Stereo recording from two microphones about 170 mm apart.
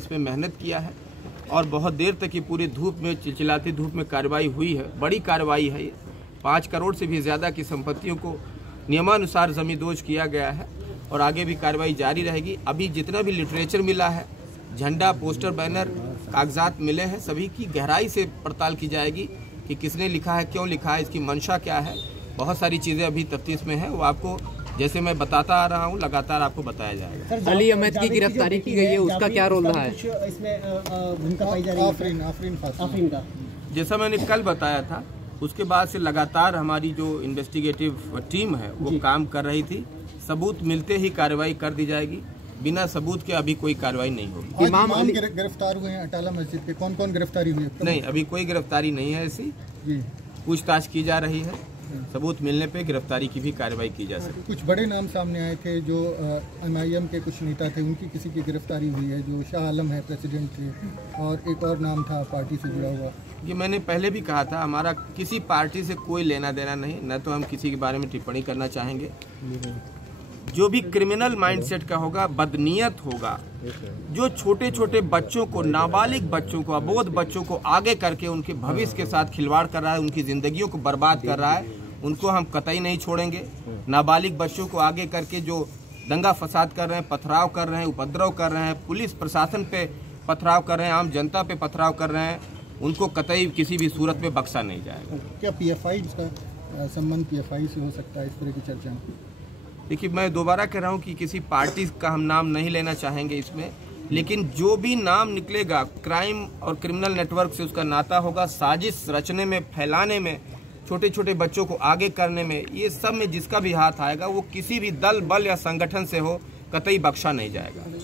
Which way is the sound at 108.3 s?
40° right (ahead or behind).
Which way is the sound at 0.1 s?
45° right (ahead or behind).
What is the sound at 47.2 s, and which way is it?
Speech, 60° right (ahead or behind).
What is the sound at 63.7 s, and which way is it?
Speech, 35° right (ahead or behind).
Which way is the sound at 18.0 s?
15° right (ahead or behind).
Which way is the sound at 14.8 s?
40° right (ahead or behind).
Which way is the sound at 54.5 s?
70° right (ahead or behind).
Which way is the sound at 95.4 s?
40° right (ahead or behind).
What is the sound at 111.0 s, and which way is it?
Speech, 45° right (ahead or behind).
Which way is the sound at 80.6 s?
15° right (ahead or behind).